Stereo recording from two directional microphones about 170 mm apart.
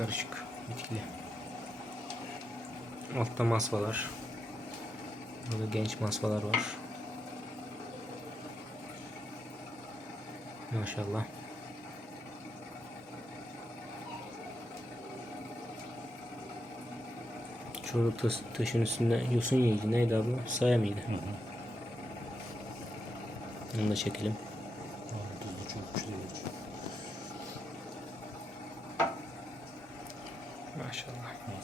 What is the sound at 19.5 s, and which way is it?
Speech, 15° right (ahead or behind).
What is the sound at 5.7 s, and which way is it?
Stir, centre (ahead or behind).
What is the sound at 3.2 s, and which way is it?
Speech, 10° right (ahead or behind).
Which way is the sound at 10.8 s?
10° right (ahead or behind).